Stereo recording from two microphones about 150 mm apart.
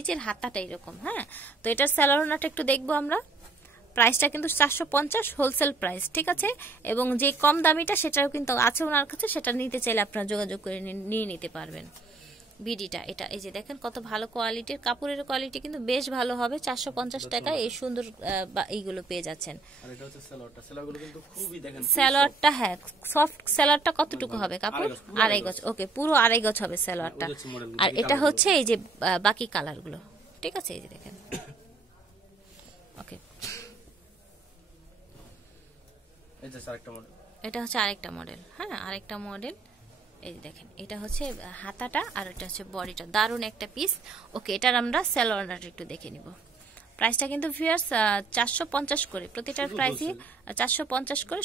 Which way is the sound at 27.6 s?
35° left (ahead or behind).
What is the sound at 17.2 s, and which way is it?
Speech, 5° right (ahead or behind).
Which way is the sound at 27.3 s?
25° left (ahead or behind).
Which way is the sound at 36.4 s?
10° left (ahead or behind).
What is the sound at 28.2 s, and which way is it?
Speech, 5° right (ahead or behind).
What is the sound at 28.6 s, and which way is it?
Speech, 5° left (ahead or behind).